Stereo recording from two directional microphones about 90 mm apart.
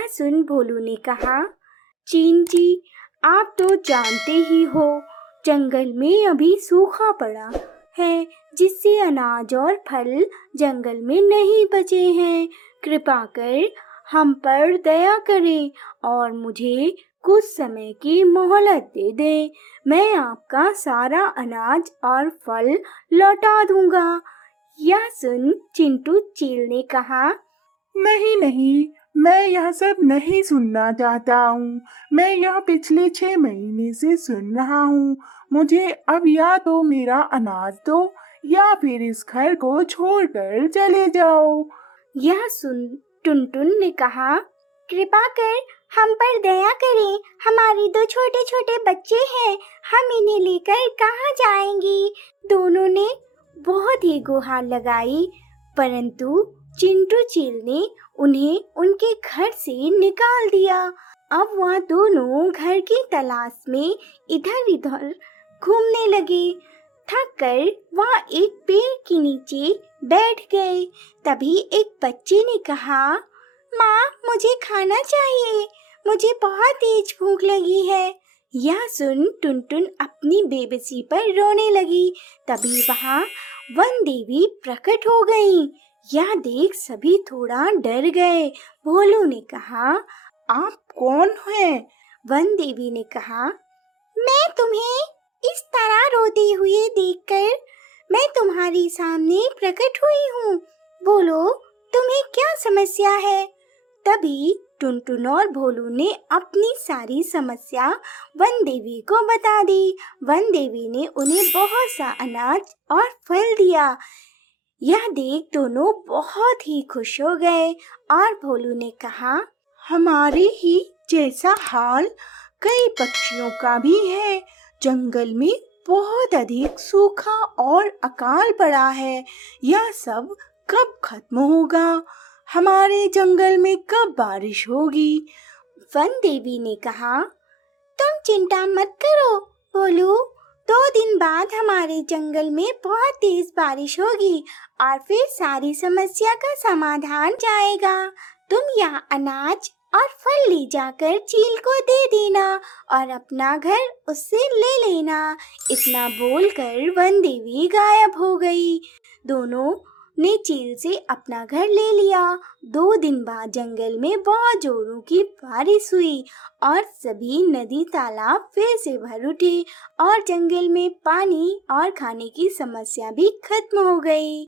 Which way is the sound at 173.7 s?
20° right (ahead or behind).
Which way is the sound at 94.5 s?
25° right (ahead or behind).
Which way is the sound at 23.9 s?
25° right (ahead or behind).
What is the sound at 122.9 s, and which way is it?
Speech, centre (ahead or behind).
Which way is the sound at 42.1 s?
30° right (ahead or behind).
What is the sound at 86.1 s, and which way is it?
Speech, 40° right (ahead or behind).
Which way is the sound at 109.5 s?
30° right (ahead or behind).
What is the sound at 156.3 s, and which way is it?
A woman's voice, 30° right (ahead or behind).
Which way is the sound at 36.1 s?
20° right (ahead or behind).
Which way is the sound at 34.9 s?
20° right (ahead or behind).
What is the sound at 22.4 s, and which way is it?
Speech, 35° right (ahead or behind).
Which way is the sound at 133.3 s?
25° right (ahead or behind).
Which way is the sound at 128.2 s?
40° right (ahead or behind).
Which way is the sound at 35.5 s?
35° right (ahead or behind).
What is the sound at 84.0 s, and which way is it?
Speech, 35° right (ahead or behind).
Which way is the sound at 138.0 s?
30° right (ahead or behind).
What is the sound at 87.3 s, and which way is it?
A child's voice, 40° right (ahead or behind).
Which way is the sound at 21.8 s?
25° right (ahead or behind).